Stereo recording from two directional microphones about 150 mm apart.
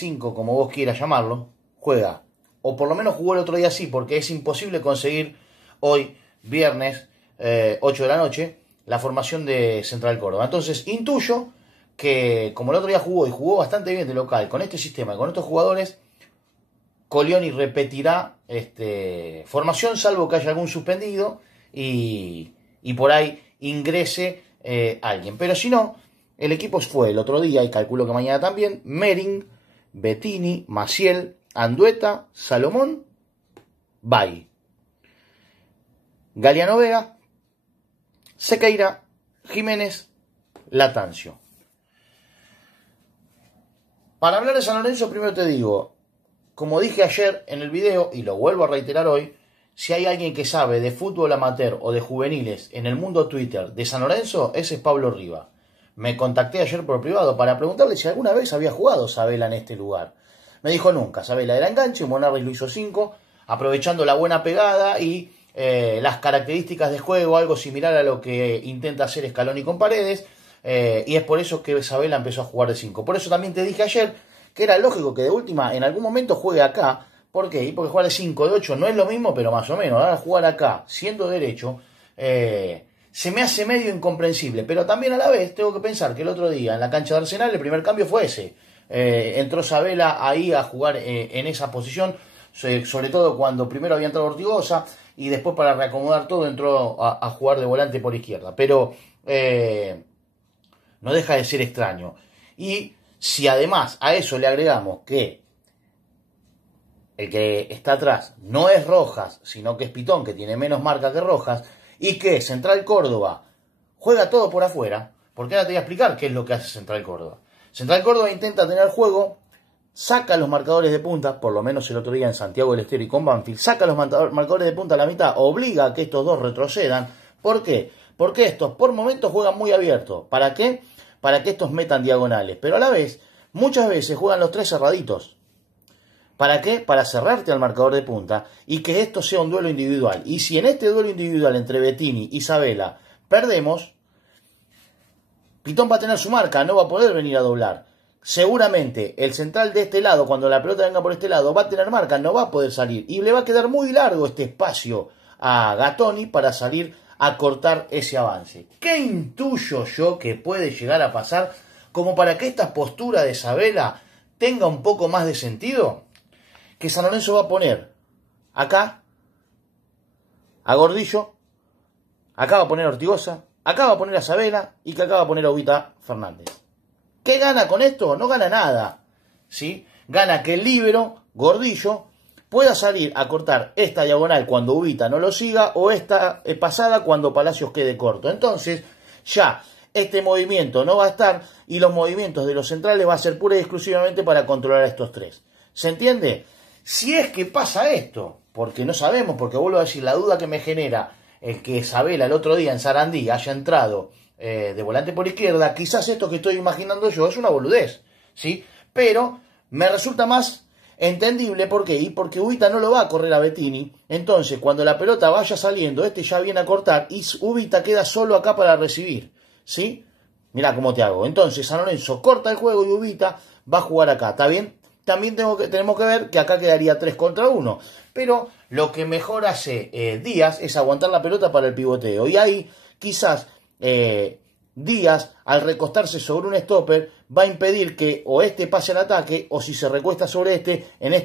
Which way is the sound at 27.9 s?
10° right (ahead or behind).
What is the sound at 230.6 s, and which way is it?
Speech, 25° right (ahead or behind).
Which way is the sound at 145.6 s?
30° right (ahead or behind).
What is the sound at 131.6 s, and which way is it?
Speech, 25° right (ahead or behind).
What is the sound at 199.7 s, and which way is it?
Speech, 10° right (ahead or behind).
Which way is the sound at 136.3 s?
25° right (ahead or behind).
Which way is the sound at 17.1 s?
Centre (ahead or behind).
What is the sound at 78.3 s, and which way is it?
Speech, 10° left (ahead or behind).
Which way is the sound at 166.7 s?
20° right (ahead or behind).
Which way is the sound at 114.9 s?
Centre (ahead or behind).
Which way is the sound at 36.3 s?
15° right (ahead or behind).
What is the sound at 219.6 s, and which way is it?
Speech, 25° right (ahead or behind).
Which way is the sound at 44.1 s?
Centre (ahead or behind).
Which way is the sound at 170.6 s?
20° right (ahead or behind).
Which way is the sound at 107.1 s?
15° right (ahead or behind).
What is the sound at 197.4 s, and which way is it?
Speech, 10° right (ahead or behind).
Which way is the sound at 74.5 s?
20° right (ahead or behind).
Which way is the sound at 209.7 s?
25° right (ahead or behind).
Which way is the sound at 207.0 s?
10° right (ahead or behind).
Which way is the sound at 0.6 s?
Centre (ahead or behind).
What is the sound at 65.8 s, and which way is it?
Speech, centre (ahead or behind).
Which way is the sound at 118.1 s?
20° right (ahead or behind).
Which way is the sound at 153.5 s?
25° right (ahead or behind).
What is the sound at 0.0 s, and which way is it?
Speech, 15° right (ahead or behind).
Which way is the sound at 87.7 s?
Centre (ahead or behind).